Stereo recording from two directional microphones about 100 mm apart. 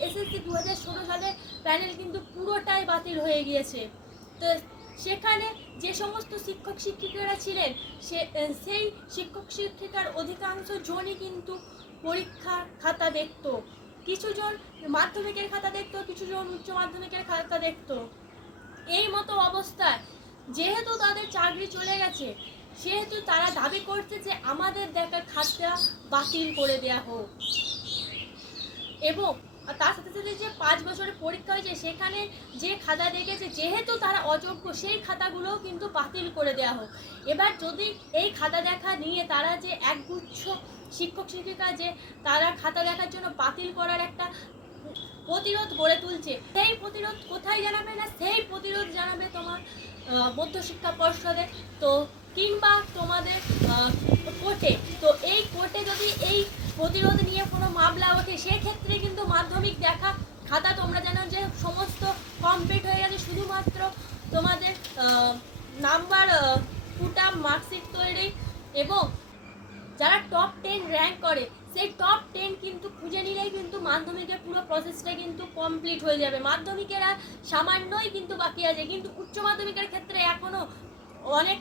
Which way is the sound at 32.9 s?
40° right (ahead or behind).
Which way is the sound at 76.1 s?
40° right (ahead or behind).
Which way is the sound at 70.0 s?
40° right (ahead or behind).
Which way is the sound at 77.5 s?
45° right (ahead or behind).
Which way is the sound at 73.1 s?
45° right (ahead or behind).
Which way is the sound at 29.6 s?
45° right (ahead or behind).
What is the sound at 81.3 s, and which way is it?
A woman's voice, 35° right (ahead or behind).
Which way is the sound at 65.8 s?
40° right (ahead or behind).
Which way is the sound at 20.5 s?
45° right (ahead or behind).